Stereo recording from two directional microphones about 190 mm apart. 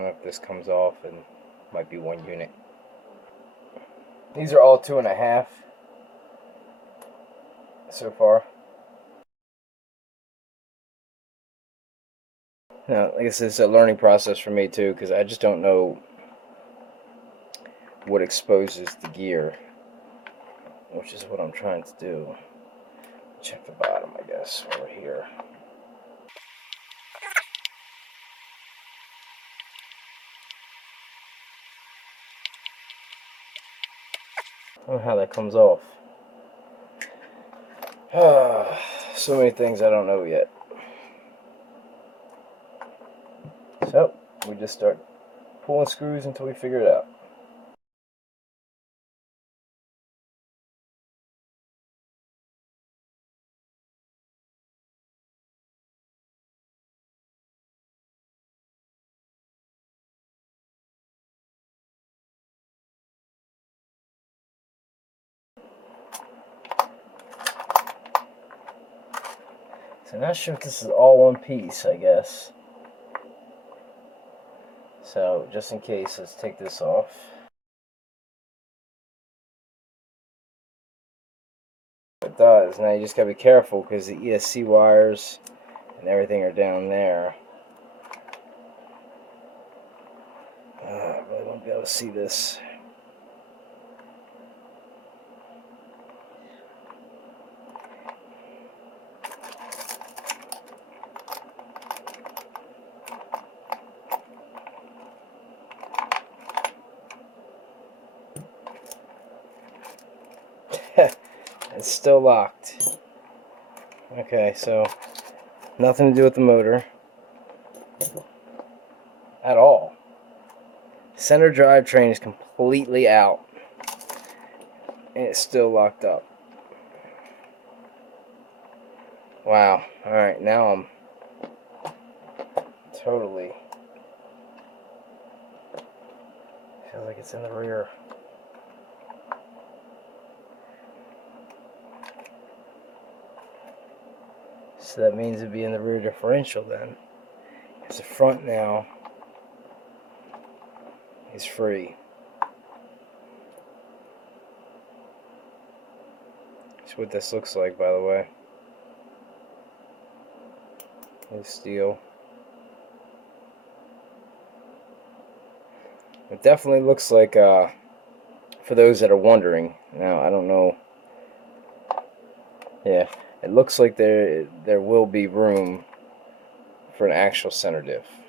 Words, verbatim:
If this comes off, and might be one unit. These are all two and a half so far. Now, I guess it's a learning process for me too, because I just don't know what exposes the gear, which is what I'm trying to do. Check the bottom, I guess, over here. I don't know how that comes off. Ah, so many things I don't know yet. So, we just start pulling screws until we figure it out. So I'm not sure if this is all one piece, I guess. So just in case, let's take this off. It does. Now you just gotta be careful because the E S C wires and everything are down there. Uh, I really won't be able to see this. It's still locked. Okay, so nothing to do with the motor at all. Center drivetrain is completely out, and it's still locked up. Wow. All right, now I'm totally feels like it's in the rear. So that means it'd be in the rear differential then. Because the front now is free. That's what this looks like, by the way. It's steel. It definitely looks like, uh, for those that are wondering, now I don't know. Yeah. It looks like there there will be room for an actual center diff.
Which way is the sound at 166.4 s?
50° right (ahead or behind).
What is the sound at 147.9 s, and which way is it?
Speech, 50° right (ahead or behind).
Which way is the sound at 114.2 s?
40° right (ahead or behind).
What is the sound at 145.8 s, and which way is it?
Speech, 30° right (ahead or behind).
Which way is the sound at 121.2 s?
65° right (ahead or behind).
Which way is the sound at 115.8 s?
55° right (ahead or behind).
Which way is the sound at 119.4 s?
25° right (ahead or behind).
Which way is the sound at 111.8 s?
35° right (ahead or behind).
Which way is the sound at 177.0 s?
40° right (ahead or behind).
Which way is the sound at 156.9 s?
45° right (ahead or behind).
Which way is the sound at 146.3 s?
45° right (ahead or behind).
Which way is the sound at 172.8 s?
35° right (ahead or behind).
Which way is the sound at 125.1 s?
55° right (ahead or behind).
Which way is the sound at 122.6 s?
45° right (ahead or behind).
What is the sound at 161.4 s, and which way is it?
Speech, 50° right (ahead or behind).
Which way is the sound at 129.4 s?
55° right (ahead or behind).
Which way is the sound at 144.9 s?
5° left (ahead or behind).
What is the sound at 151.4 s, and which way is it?
Speech, 50° right (ahead or behind).